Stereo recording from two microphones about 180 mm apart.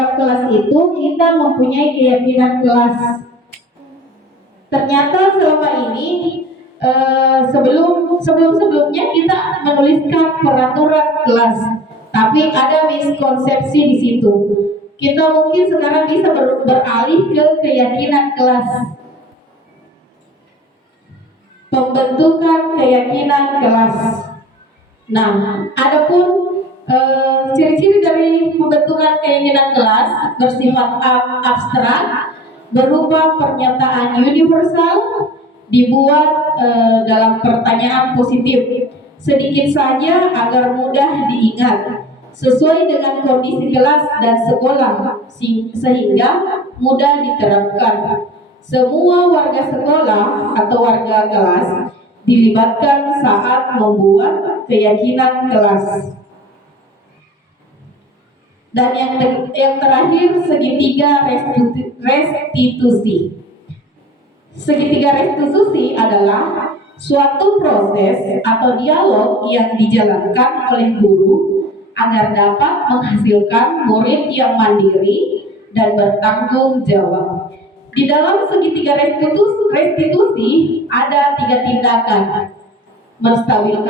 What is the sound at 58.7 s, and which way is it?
A woman's voice, 70° left (ahead or behind).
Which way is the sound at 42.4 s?
75° left (ahead or behind).